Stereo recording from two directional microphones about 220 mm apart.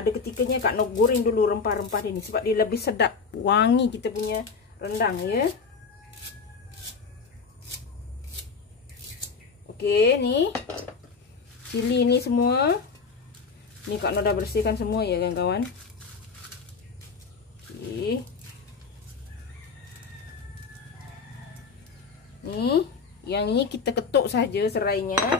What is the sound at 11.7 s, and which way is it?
Speech, 50° left (ahead or behind).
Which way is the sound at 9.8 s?
50° left (ahead or behind).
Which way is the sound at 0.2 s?
45° left (ahead or behind).